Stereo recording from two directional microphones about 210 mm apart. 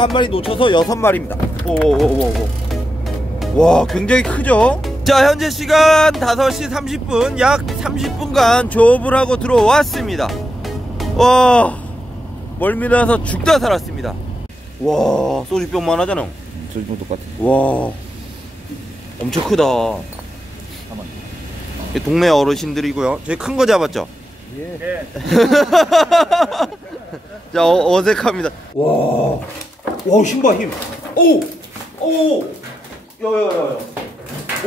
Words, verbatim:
한 마리 놓쳐서 여섯 마리입니다. 오오오오. 와, 굉장히 크죠? 자, 현재 시간 다섯 시 삼십 분, 약 삼십 분간 조업을 하고 들어왔습니다. 와, 멀미나서 죽다 살았습니다. 와, 소주병만 하잖아. 소주병 똑같아. 와, 엄청 크다. 동네 어르신들이고요. 저희 큰 거 잡았죠? 예. 네. 자, 어, 어색합니다. 와, 와, 힘 봐, 힘. 오, 오, 야야야야.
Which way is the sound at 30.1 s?
35° left (ahead or behind).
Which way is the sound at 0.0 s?
25° left (ahead or behind).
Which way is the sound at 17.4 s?
5° left (ahead or behind).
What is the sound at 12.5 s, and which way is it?
Speech, 10° left (ahead or behind).